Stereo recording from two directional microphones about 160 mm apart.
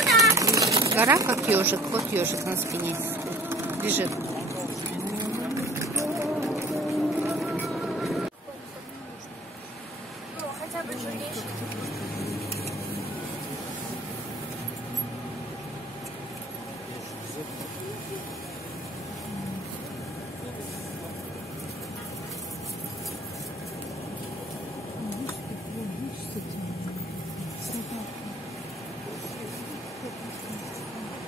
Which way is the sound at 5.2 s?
20° right (ahead or behind).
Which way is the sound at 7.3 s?
Centre (ahead or behind).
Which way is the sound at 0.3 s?
20° right (ahead or behind).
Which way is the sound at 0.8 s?
20° right (ahead or behind).